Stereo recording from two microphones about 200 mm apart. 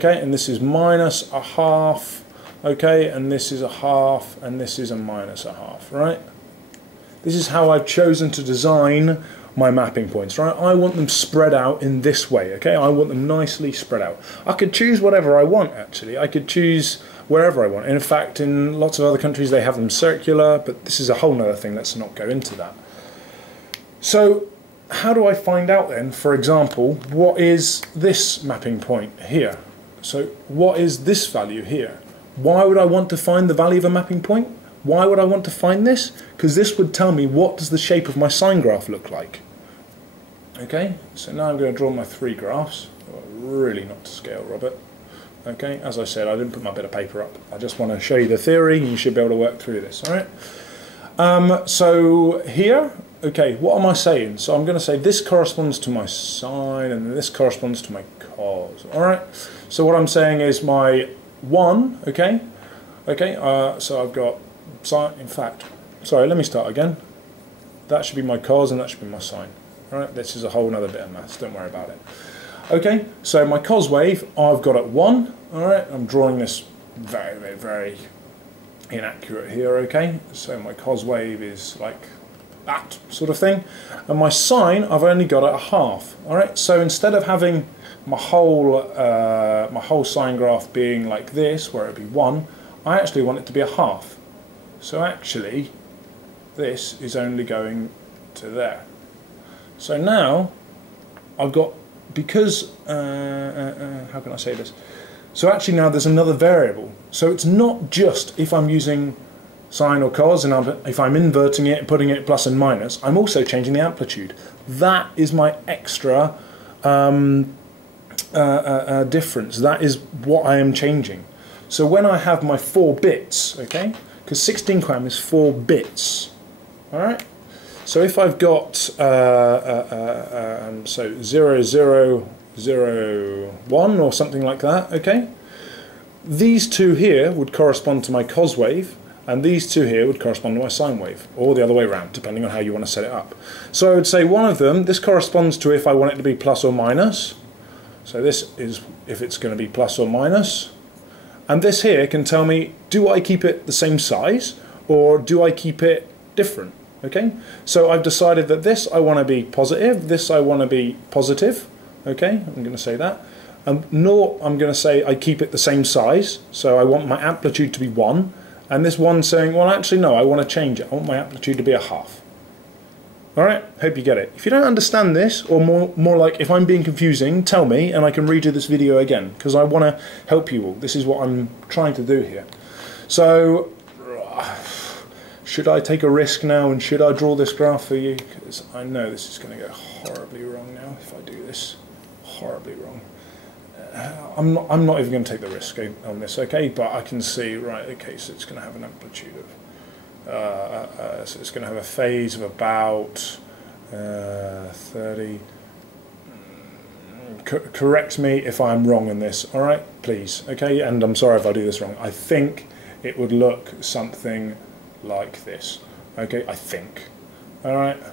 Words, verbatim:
Okay, and this is minus a half, okay, and this is a half, and this is a minus a half, right? This is how I've chosen to design my mapping points, right? I want them spread out in this way, okay? I want them nicely spread out. I could choose whatever I want, actually. I could choose wherever I want. In fact, in lots of other countries they have them circular, but this is a whole nother thing. Let's not go into that. So how do I find out then, for example, what is this mapping point here? So what is this value here? Why would I want to find the value of a mapping point? Why would I want to find this? Because this would tell me what does the shape of my sine graph look like. Okay, so now I'm going to draw my three graphs. Really not to scale, Robert. Okay, as I said, I didn't put my bit of paper up. I just want to show you the theory, and you should be able to work through this. All right. Um, so here, okay, what am I saying? So I'm going to say this corresponds to my sine, and this corresponds to my cos. All right. So what I'm saying is my one. Okay. Okay. Uh, so I've got sine. In fact, sorry. Let me start again. That should be my cos, and that should be my sine. All right. This is a whole other bit of maths. Don't worry about it. Okay, so my cos wave I've got at one. All right, I'm drawing this very, very, very inaccurate here. Okay, so my cos wave is like that sort of thing, and my sine I've only got at a half. All right, so instead of having my whole uh, my whole sine graph being like this, where it'd be one, I actually want it to be a half. So actually, this is only going to there. So now I've got. Because, uh, uh, uh, how can I say this? So actually now there's another variable. So it's not just if I'm using sine or cos and I'm, if I'm inverting it and putting it plus and minus, I'm also changing the amplitude. That is my extra um, uh, uh, uh, difference. That is what I am changing. So when I have my four bits, okay, because sixteen quam is four bits, all right? So if I've got, uh, uh, uh, um, so zero, zero, zero, one or something like that, okay? These two here would correspond to my cos wave, and these two here would correspond to my sine wave, or the other way around, depending on how you want to set it up. So I would say one of them, this corresponds to if I want it to be plus or minus. So this is if it's going to be plus or minus. And this here can tell me, do I keep it the same size, or do I keep it different? Okay, so I've decided that this I want to be positive, this I want to be positive, okay, I'm going to say that, and naught I'm going to say I keep it the same size, so I want my amplitude to be one, and this one saying, well actually no, I want to change it, I want my amplitude to be a half. Alright, hope you get it. If you don't understand this, or more, more like if I'm being confusing, tell me and I can redo this video again, because I want to help you all. This is what I'm trying to do here. So, should I take a risk now and should I draw this graph for you? Because I know this is going to go horribly wrong now if I do this. Horribly wrong. Uh, I'm not, I'm not even going to take the risk on this, okay? But I can see, right, okay, so it's going to have an amplitude of, uh, uh, so it's going to have a phase of about uh, thirty. Co correct me if I'm wrong in this, alright? Please, okay? And I'm sorry if I do this wrong. I think it would look something like this. Okay, I think. Alright.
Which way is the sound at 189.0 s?
Centre (ahead or behind).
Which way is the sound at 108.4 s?
15° right (ahead or behind).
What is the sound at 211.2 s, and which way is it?
Mantra, 15° right (ahead or behind).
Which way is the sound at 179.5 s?
15° right (ahead or behind).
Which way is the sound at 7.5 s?
15° right (ahead or behind).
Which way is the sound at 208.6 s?
35° right (ahead or behind).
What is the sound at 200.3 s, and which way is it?
Speech, centre (ahead or behind).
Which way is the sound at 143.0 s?
15° right (ahead or behind).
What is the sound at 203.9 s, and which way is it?
Mantra, 15° right (ahead or behind).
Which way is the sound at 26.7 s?
35° right (ahead or behind).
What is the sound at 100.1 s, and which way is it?
Mantra, 15° right (ahead or behind).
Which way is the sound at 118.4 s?
15° right (ahead or behind).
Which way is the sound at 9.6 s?
15° right (ahead or behind).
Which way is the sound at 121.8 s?
15° right (ahead or behind).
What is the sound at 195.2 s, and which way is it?
Speech, centre (ahead or behind).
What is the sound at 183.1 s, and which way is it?
Speech, 15° right (ahead or behind).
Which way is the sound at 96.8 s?
Centre (ahead or behind).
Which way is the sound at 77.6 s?
5° right (ahead or behind).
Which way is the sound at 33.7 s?
15° right (ahead or behind).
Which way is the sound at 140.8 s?
20° right (ahead or behind).